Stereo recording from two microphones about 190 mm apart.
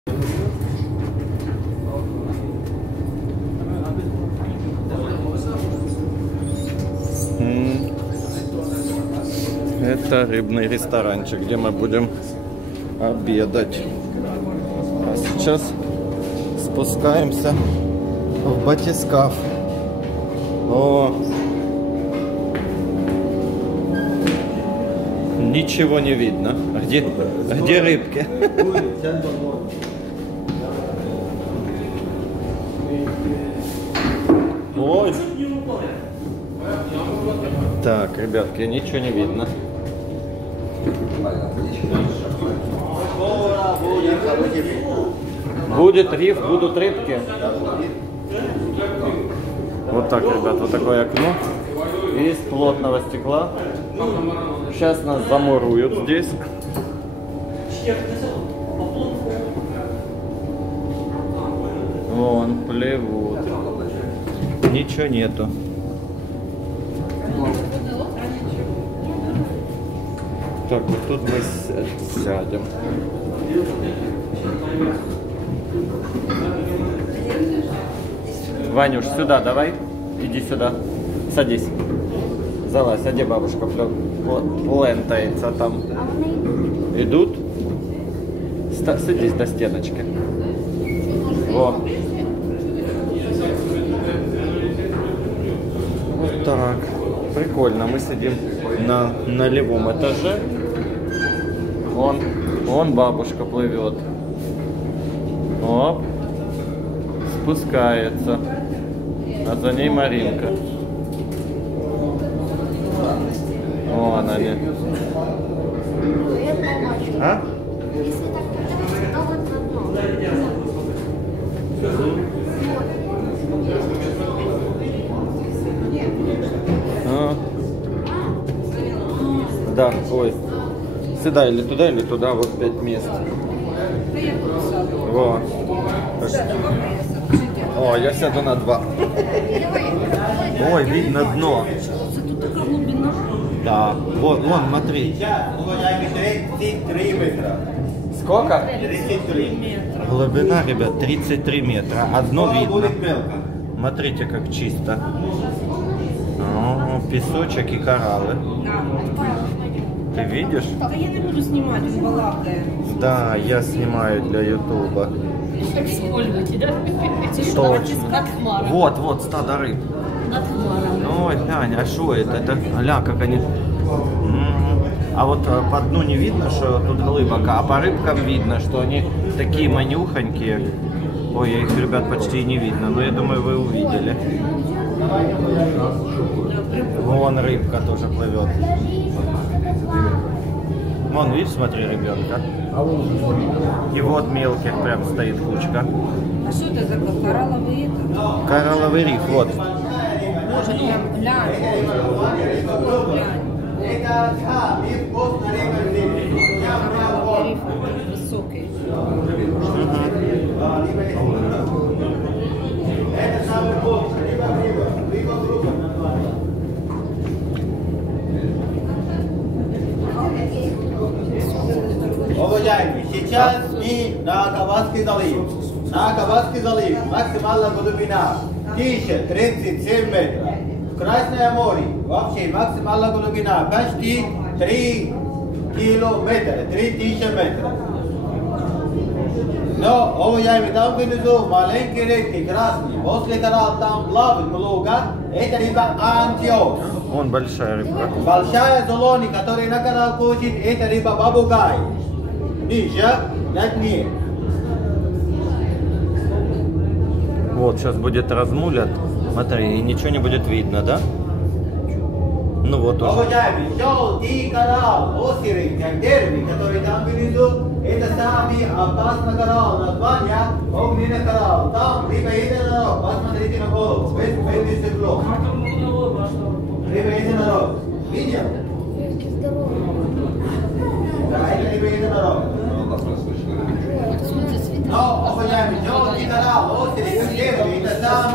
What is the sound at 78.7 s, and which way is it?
A man's voice, 5° left (ahead or behind).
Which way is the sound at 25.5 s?
35° right (ahead or behind).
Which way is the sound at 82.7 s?
15° left (ahead or behind).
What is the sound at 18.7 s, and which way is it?
Speech, 15° right (ahead or behind).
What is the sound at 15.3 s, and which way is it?
Music, 25° right (ahead or behind).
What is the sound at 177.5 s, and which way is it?
Speech, centre (ahead or behind).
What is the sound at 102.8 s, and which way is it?
Speech, 10° right (ahead or behind).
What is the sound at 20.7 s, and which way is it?
Speech, 30° right (ahead or behind).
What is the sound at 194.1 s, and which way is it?
Speech, 15° right (ahead or behind).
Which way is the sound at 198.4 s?
20° right (ahead or behind).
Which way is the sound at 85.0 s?
10° right (ahead or behind).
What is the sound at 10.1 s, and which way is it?
Speech, 60° right (ahead or behind).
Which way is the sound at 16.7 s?
25° right (ahead or behind).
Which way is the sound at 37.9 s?
40° right (ahead or behind).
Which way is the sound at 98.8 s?
35° right (ahead or behind).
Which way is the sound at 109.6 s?
5° right (ahead or behind).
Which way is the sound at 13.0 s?
35° right (ahead or behind).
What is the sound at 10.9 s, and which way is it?
Speech, 30° right (ahead or behind).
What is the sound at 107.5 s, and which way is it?
Speech, 5° right (ahead or behind).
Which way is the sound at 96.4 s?
20° right (ahead or behind).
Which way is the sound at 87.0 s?
35° right (ahead or behind).